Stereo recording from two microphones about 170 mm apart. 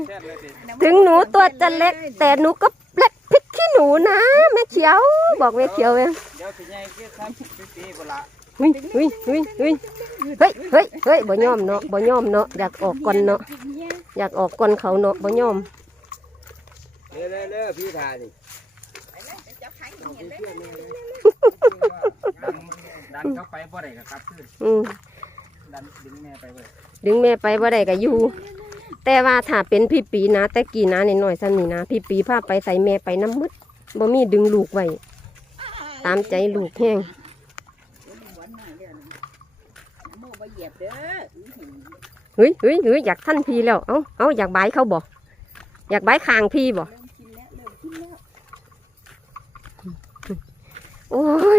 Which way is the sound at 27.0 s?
10° right (ahead or behind).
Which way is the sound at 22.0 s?
15° right (ahead or behind).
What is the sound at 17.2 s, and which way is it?
Speech, 65° left (ahead or behind).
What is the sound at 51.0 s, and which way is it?
Speech, 10° right (ahead or behind).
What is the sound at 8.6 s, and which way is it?
Speech, 5° right (ahead or behind).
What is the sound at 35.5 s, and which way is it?
Dog, 35° right (ahead or behind).